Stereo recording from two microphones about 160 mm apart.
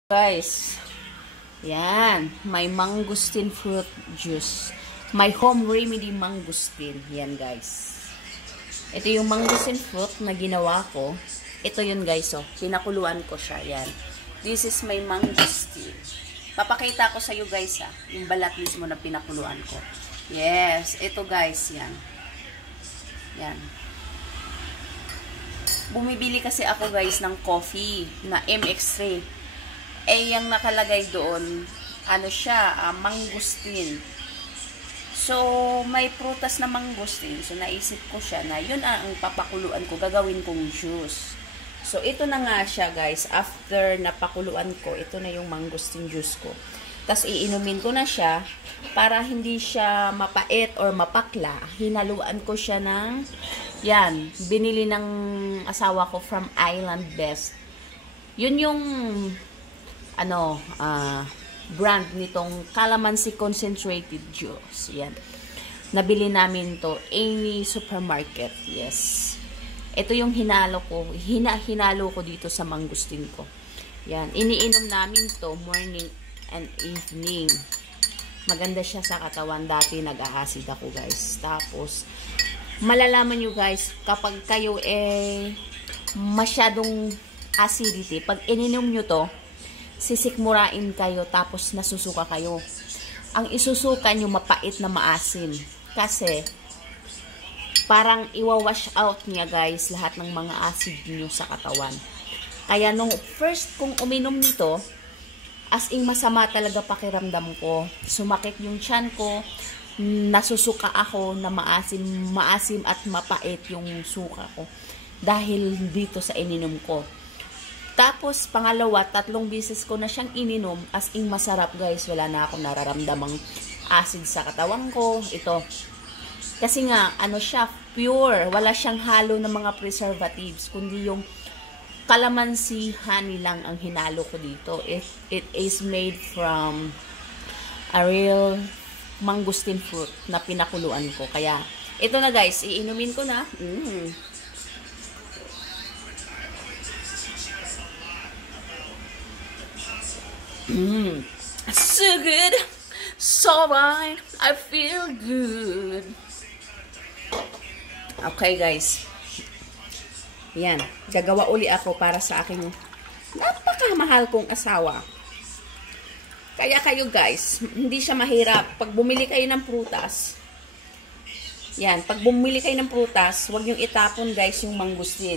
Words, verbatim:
Guys, yan, may mangosteen fruit juice. May home remedy mangosteen. Yan guys. Ito yung mangosteen fruit na ginawa ko. Ito yun guys, oh. Pinakuluan ko siya. Yan. This is my mangosteen. Papakita ko sa iyo guys, ha. Yung balat mismo na pinakuluan ko. Yes. Ito guys, yan. Yan. Bumibili kasi ako guys ng coffee na M X three. Eh, yung nakalagay doon, ano siya, uh, mangosteen. So, may prutas na mangosteen. So, naisip ko siya na yun ang papakuluan ko, gagawin kong juice. So, ito na nga siya, guys. After napakuluan ko, ito na yung mangosteen juice ko. Tapos, iinumin ko na siya para hindi siya mapait or mapakla. Hinaluan ko siya ng, yan, binili ng asawa ko from Island Best. Yun yung ano, uh, brand nitong calamansi concentrated juice. Yan. Nabili namin to any supermarket. Yes. Ito yung hinalo ko. Hina, hinalo ko dito sa mangosteen ko. Yan. Iniinom namin to morning and evening. Maganda siya sa katawan. Dati nag-a-acid ako guys. Tapos, malalaman nyo guys, kapag kayo eh masyadong acidity, pag ininom nyo to, sisikmurain kayo tapos nasusuka kayo. Ang isusuka nyo mapait na maasin. Kasi parang iwa-wash out niya guys lahat ng mga acid nyo sa katawan. Kaya nung first kong uminom nito, as in masama talaga pakiramdam ko. Sumakit yung tiyan ko, nasusuka ako na maasim, maasim at mapait yung suka ko. Dahil dito sa ininom ko. Tapos, pangalawa, tatlong beses ko na siyang ininom. As in, masarap guys. Wala na akong nararamdamang acid sa katawan ko. Ito. Kasi nga, ano siya, pure. Wala siyang halo ng mga preservatives. Kundi yung calamansi honey lang ang hinalo ko dito. It, it is made from a real mangosteen fruit na pinakuluan ko. Kaya, ito na guys. Iinumin ko na. Mmm. Mm. So good, so right, I feel good. Okay guys, yan, gagawa uli ako para sa aking napakamahal kong asawa. Kaya kayo guys, hindi siya mahirap. Pag bumili kayo ng prutas, yan, pag bumili kayo ng prutas, huwag niyong itapon guys yung mangosteen.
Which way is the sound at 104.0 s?
40° left (ahead or behind).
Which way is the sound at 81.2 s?
45° left (ahead or behind).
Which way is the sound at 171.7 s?
45° left (ahead or behind).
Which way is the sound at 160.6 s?
50° left (ahead or behind).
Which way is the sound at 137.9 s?
40° left (ahead or behind).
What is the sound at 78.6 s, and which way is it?
A woman's voice, 40° left (ahead or behind).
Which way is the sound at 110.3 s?
40° left (ahead or behind).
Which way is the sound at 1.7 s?
45° left (ahead or behind).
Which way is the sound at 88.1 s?
40° left (ahead or behind).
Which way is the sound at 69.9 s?
40° left (ahead or behind).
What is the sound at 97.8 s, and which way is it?
A woman's voice, 45° left (ahead or behind).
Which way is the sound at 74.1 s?
40° left (ahead or behind).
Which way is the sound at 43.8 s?
40° left (ahead or behind).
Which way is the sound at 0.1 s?
35° left (ahead or behind).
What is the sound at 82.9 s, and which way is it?
A woman's voice, 50° left (ahead or behind).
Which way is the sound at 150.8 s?
45° left (ahead or behind).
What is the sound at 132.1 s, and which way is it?
Speech, 40° left (ahead or behind).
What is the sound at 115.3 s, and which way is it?
A woman's voice, 45° left (ahead or behind).